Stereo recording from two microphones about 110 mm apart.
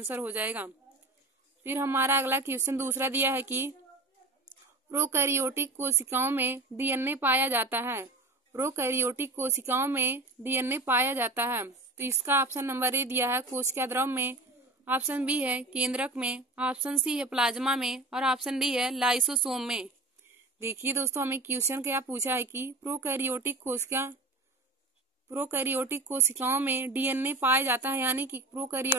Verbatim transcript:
Answer हो जाएगा। फिर हमारा अगला क्वेश्चन दूसरा दिया है कि प्रोकैरियोटिक कोशिकाओं में डीएनए पाया जाता है। प्रोकैरियोटिक कोशिकाओं में डीएनए पाया जाता है, तो इसका ऑप्शन नंबर ए दिया है कोशिका द्रव में, ऑप्शन बी है केंद्रक में, ऑप्शन सी है प्लाज्मा में और ऑप्शन डी है लाइसोसोम में। देखिए दोस्तों, हमें क्वेश्चन क्या पूछा है कि प्रोकैरियोटिक कोशिका प्रोकैरियोटिक कोशिकाओं में डीएनए पाया जाता है, यानी कि प्रोकैरियोटिक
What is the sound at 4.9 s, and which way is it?
Speech, 25° right (ahead or behind).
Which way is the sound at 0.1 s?
15° right (ahead or behind).